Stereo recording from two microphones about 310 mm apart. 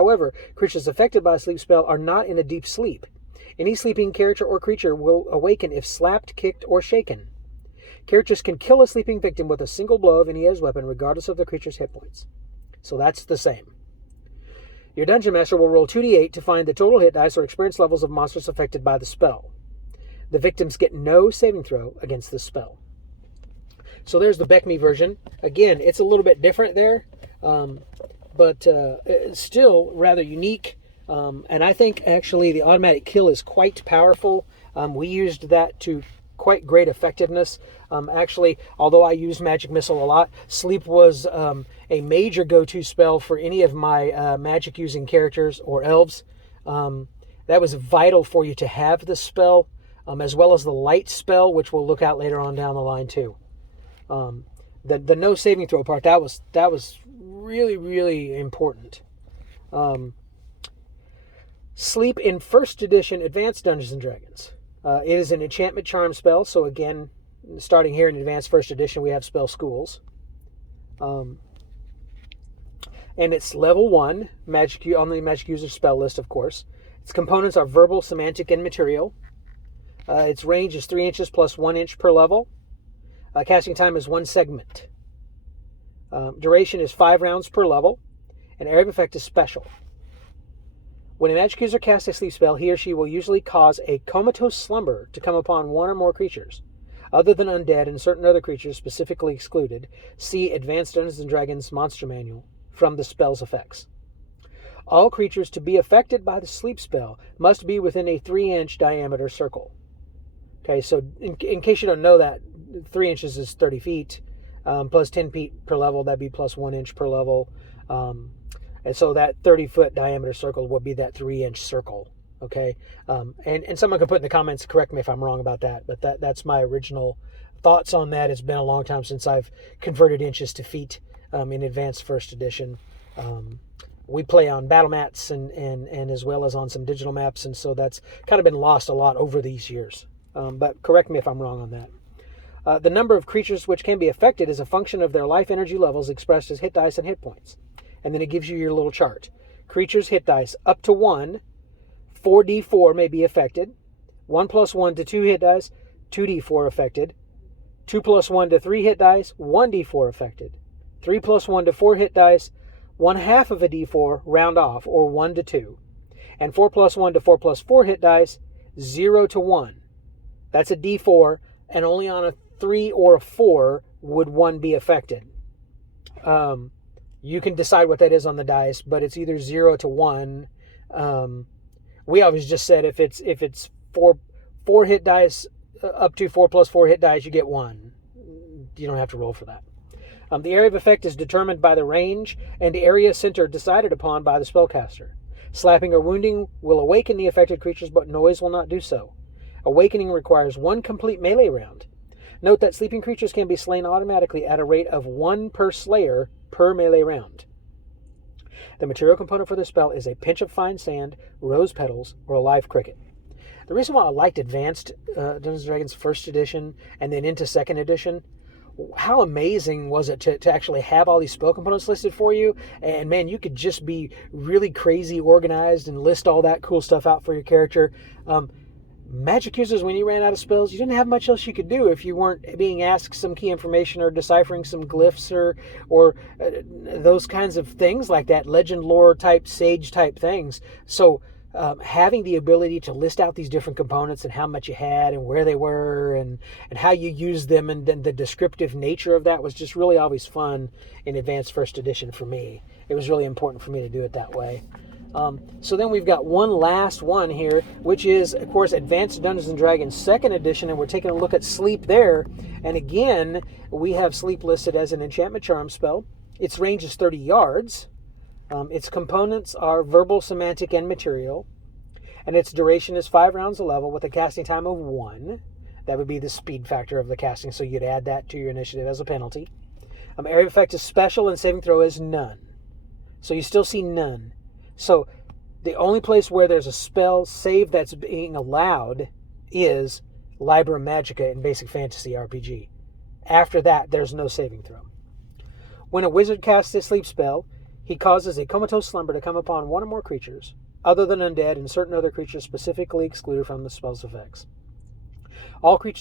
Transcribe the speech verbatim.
However, creatures affected by a sleep spell are not in a deep sleep. Any sleeping character or creature will awaken if slapped, kicked, or shaken. Characters can kill a sleeping victim with a single blow of any edged weapon, regardless of the creature's hit points. So that's the same. Your Dungeon Master will roll two d eight to find the total hit dice or experience levels of monsters affected by the spell. The victims get no saving throw against this spell. So there's the BECMI version. Again, it's a little bit different there, um, but uh, it's still rather unique. Um, and I think actually the automatic kill is quite powerful. Um, we used that to quite great effectiveness. Um, actually, although I used Magic Missile a lot, Sleep was um, a major go-to spell for any of my uh, magic-using characters or elves. Um, that was vital for you to have this spell, um, as well as the light spell, which we'll look at later on down the line too. Um, the the no saving throw part, that was that was really really important. Um, Sleep in first edition Advanced Dungeons and Dragons. Uh, it is an enchantment charm spell, so again, starting here in Advanced First Edition, we have spell schools. Um, and it's level one, magic on the magic user spell list, of course. Its components are verbal, semantic, and material. Uh, its range is three inches plus one inch per level. Uh, casting time is one segment. Um, duration is five rounds per level. And area of effect is special. When a magic user casts a sleep spell, he or she will usually cause a comatose slumber to come upon one or more creatures, other than undead and certain other creatures specifically excluded. See Advanced Dungeons and Dragons Monster Manual from the spell's effects. All creatures to be affected by the sleep spell must be within a three inch diameter circle. Okay, so in, in case you don't know that, three inches is thirty feet, um, plus ten feet per level, that'd be plus one inch per level. Um, And so that thirty foot diameter circle would be that three inch circle. Okay. Um, and, and someone can put in the comments, correct me if I'm wrong about that, but that, that's my original thoughts on that. It's been a long time since I've converted inches to feet, um, in Advanced First Edition. Um, we play on battle mats and, and, and as well as on some digital maps. And so that's kind of been lost a lot over these years. Um, but correct me if I'm wrong on that. Uh, the number of creatures which can be affected is a function of their life energy levels expressed as hit dice and hit points. And then it gives you your little chart. Creatures hit dice up to one, four d four may be affected. one plus one to two hit dice, two d four affected. two plus one to three hit dice, one d four affected. three plus one to four hit dice, one half of a d four, round off, or one to two. And four plus one to four plus four hit dice, zero to one. That's a D four, and only on a three or a four would one be affected. Um, you can decide what that is on the dice, but it's either zero to one. Um, we always just said if it's if it's four four hit dice uh, up to four plus four hit dice, you get one. You don't have to roll for that. Um, the area of effect is determined by the range and the area center decided upon by the spellcaster. Slapping or wounding will awaken the affected creatures, but noise will not do so. Awakening requires one complete melee round. Note that sleeping creatures can be slain automatically at a rate of one per slayer per melee round. The material component for the spell is a pinch of fine sand, rose petals, or a live cricket. The reason why I liked Advanced uh, Dungeons and Dragons first edition and then into second edition, how amazing was it to, to actually have all these spell components listed for you? And man, you could just be really crazy organized and list all that cool stuff out for your character. Um, Magic users, when you ran out of spells, you didn't have much else you could do if you weren't being asked some key information or deciphering some glyphs or or uh, those kinds of things like that, legend lore type, sage type things. So um, having the ability to list out these different components and how much you had and where they were and, and how you used them and then the descriptive nature of that was just really always fun in Advanced First Edition for me. It was really important for me to do it that way. Um, so then we've got one last one here, which is, of course, Advanced Dungeons and Dragons second edition, and we're taking a look at sleep there. And again, we have sleep listed as an enchantment charm spell. Its range is thirty yards. Um, its components are verbal, semantic, and material. And its duration is five rounds a level with a casting time of one. That would be the speed factor of the casting, so you'd add that to your initiative as a penalty. Um, area of effect is special, and saving throw is none. So you still see none. So the only place where there's a spell save that's being allowed is Libra Magica in Basic Fantasy R P G. After that, there's no saving throw. When a wizard casts a sleep spell, he causes a comatose slumber to come upon one or more creatures, other than undead and certain other creatures specifically excluded from the spell's effects. All creatures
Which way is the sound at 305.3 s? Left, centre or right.
Centre.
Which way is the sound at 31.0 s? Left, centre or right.
Left.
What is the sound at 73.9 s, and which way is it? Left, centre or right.
Speech, centre.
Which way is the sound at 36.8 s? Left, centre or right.
Centre.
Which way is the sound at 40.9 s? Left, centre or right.
Left.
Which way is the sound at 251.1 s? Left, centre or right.
Centre.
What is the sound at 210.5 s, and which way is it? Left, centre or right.
Speech, left.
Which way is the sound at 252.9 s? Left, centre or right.
Centre.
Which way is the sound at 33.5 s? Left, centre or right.
Left.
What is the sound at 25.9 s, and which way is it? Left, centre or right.
Speech, left.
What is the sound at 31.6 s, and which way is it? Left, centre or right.
Speech, left.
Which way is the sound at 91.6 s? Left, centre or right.
Centre.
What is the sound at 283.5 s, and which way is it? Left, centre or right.
Speech, centre.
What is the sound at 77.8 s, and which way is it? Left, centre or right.
Speech, centre.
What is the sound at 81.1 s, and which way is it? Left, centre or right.
Speech, centre.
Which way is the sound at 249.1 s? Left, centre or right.
Centre.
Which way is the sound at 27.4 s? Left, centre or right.
Left.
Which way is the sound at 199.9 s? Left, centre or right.
Centre.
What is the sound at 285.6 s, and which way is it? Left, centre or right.
Speech, centre.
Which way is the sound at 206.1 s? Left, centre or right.
Left.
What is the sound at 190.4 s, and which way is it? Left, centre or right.
Speech, left.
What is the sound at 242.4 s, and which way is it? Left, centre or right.
Speech, centre.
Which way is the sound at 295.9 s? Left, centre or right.
Centre.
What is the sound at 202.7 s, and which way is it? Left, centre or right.
Speech, left.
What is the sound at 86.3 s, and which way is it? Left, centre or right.
Speech, centre.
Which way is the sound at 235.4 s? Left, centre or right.
Left.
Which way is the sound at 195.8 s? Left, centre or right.
Centre.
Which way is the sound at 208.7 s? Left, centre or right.
Left.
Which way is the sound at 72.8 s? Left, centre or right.
Centre.